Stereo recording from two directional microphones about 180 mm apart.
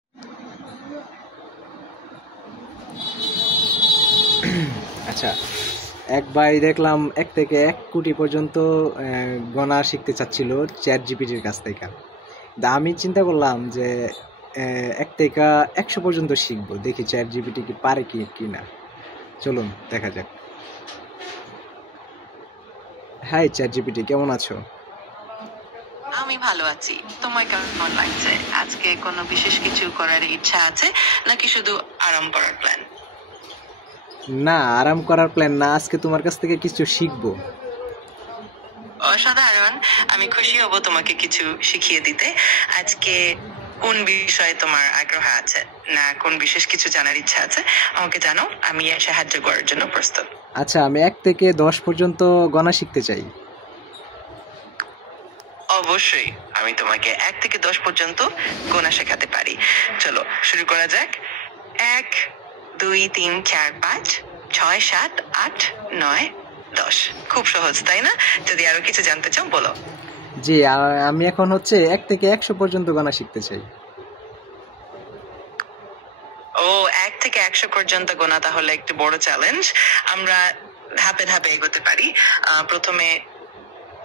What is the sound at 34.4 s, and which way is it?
Speech, 10° left (ahead or behind).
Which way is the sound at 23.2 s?
15° left (ahead or behind).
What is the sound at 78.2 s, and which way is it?
A woman's voice, 45° right (ahead or behind).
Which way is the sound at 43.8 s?
50° right (ahead or behind).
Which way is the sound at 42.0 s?
50° right (ahead or behind).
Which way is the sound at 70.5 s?
15° left (ahead or behind).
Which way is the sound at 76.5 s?
50° right (ahead or behind).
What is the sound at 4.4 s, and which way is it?
Vehicle, 10° left (ahead or behind).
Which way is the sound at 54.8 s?
50° right (ahead or behind).